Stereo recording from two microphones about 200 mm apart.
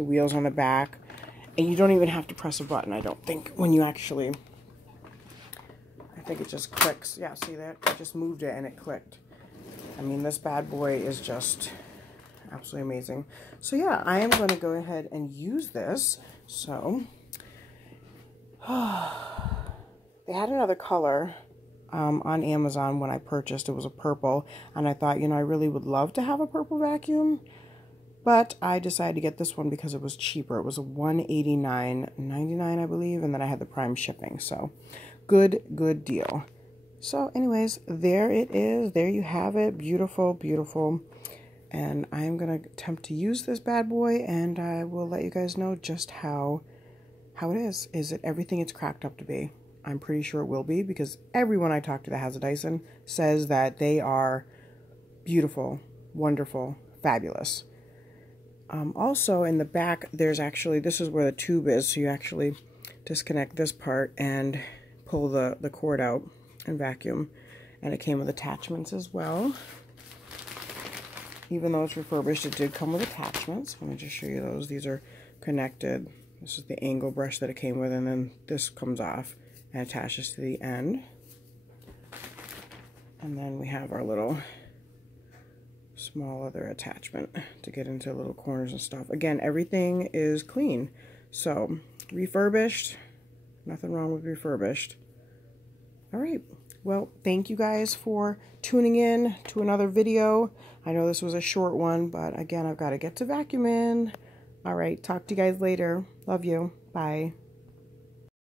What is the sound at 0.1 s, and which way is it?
Speech, 10° left (ahead or behind).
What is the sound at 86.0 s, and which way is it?
Speech, 15° left (ahead or behind).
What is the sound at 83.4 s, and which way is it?
Speech, 10° left (ahead or behind).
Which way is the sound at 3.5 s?
15° left (ahead or behind).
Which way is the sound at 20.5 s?
10° left (ahead or behind).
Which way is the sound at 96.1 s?
10° left (ahead or behind).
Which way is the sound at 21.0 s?
20° left (ahead or behind).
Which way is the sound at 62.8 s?
55° left (ahead or behind).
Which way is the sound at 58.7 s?
10° left (ahead or behind).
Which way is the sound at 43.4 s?
Centre (ahead or behind).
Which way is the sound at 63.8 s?
10° left (ahead or behind).